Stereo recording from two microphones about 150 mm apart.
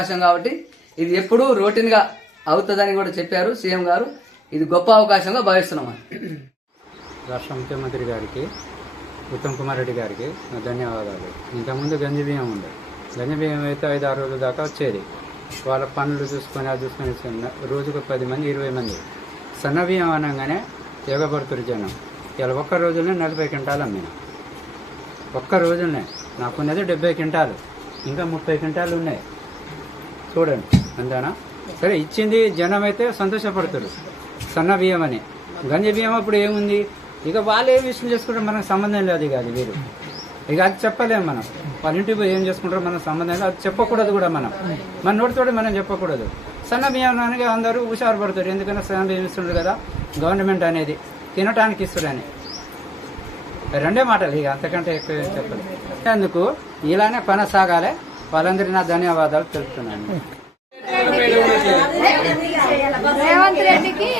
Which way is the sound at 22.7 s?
20° right (ahead or behind).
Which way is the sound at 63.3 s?
Centre (ahead or behind).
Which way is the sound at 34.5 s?
Centre (ahead or behind).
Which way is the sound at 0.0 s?
Centre (ahead or behind).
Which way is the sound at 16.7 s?
20° right (ahead or behind).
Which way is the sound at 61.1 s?
Centre (ahead or behind).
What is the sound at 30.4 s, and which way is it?
Speech, 20° right (ahead or behind).